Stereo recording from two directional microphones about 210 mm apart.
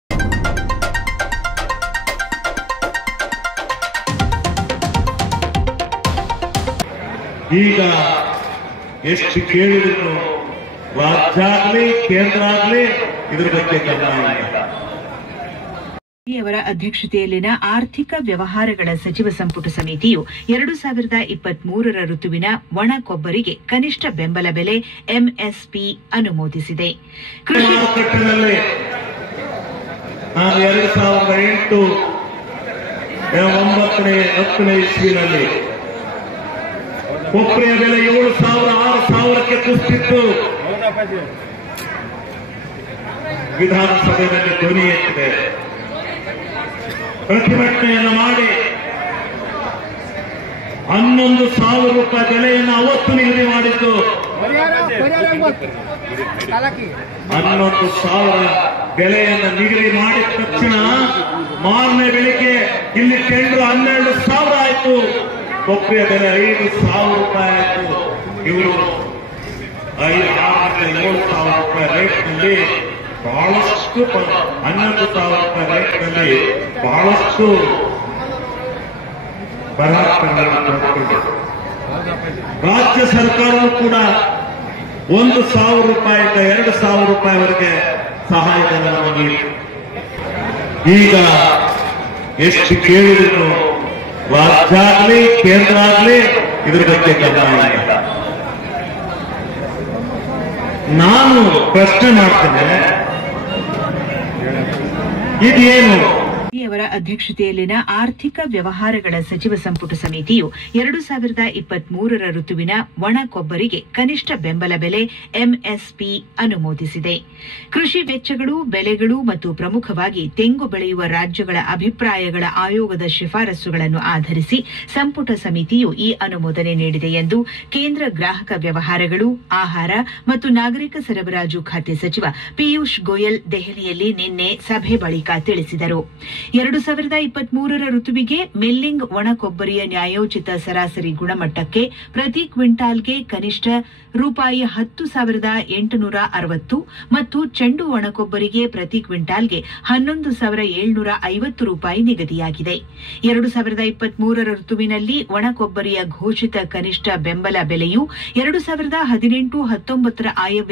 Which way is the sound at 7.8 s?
50° left (ahead or behind).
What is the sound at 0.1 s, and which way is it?
Music, centre (ahead or behind).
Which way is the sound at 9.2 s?
50° left (ahead or behind).